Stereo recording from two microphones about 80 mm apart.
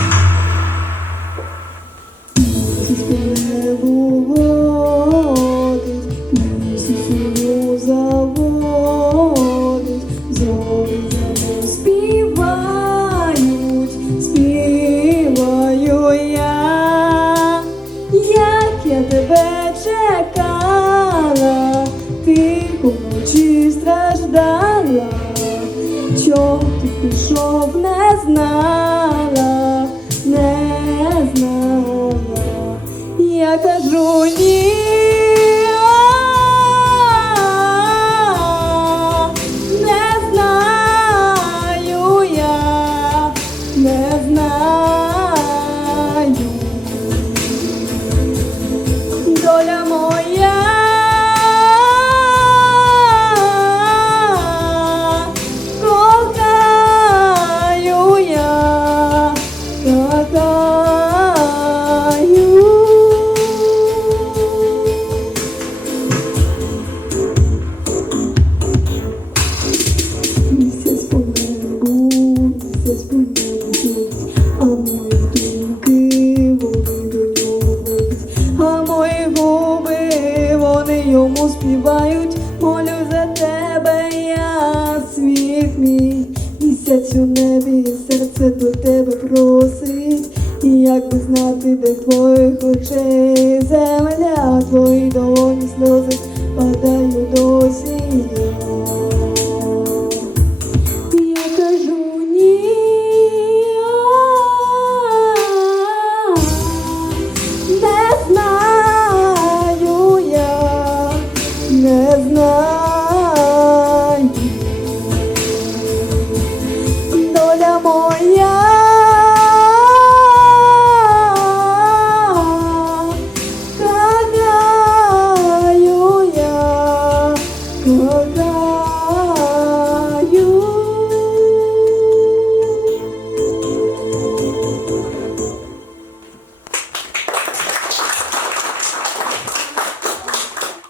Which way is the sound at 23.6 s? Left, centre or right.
Centre.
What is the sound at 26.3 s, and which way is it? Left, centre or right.
Music, centre.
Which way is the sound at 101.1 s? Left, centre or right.
Centre.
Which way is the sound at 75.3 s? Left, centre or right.
Right.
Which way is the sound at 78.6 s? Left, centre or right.
Centre.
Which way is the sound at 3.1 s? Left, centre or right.
Centre.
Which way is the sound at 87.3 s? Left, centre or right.
Centre.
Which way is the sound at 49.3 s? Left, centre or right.
Centre.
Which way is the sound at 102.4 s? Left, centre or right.
Centre.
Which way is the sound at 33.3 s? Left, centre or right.
Centre.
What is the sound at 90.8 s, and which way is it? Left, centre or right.
Music, centre.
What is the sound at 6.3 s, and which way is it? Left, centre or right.
Music, centre.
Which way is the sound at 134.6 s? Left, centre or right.
Right.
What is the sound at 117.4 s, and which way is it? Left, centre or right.
Music, centre.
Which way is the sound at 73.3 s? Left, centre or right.
Right.